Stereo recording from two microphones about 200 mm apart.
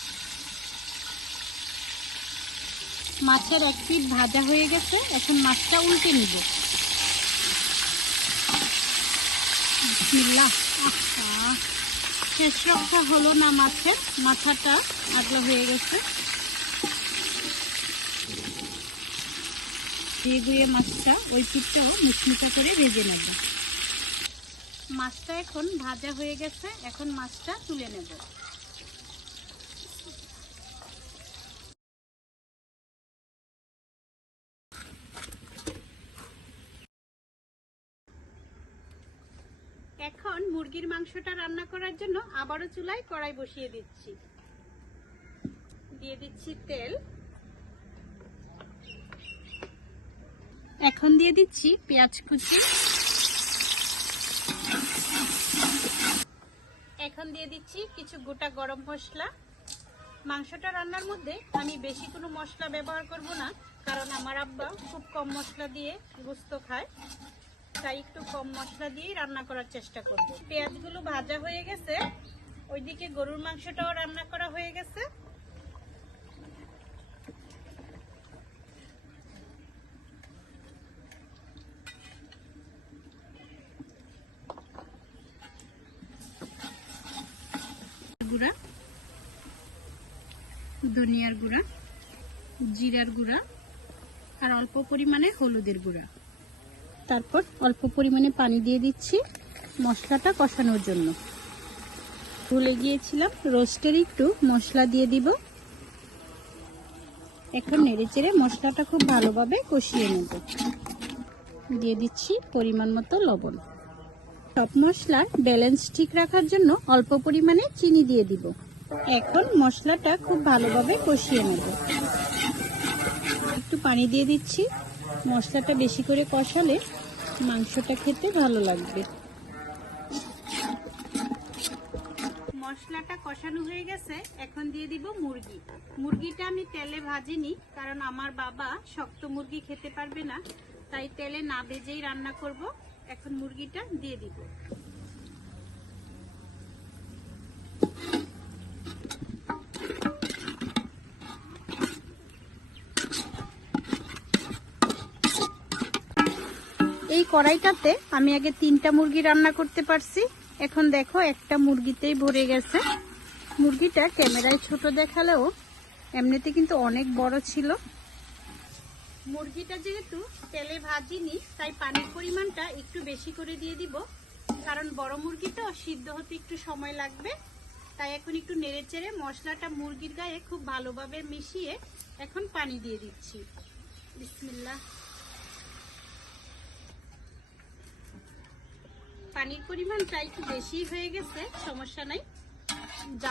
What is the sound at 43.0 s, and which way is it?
Speech, 5° right (ahead or behind).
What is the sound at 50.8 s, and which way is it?
Speech, 30° left (ahead or behind).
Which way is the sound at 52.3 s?
Centre (ahead or behind).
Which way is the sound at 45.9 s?
5° right (ahead or behind).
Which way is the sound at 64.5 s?
Centre (ahead or behind).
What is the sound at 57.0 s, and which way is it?
A woman's voice, 5° right (ahead or behind).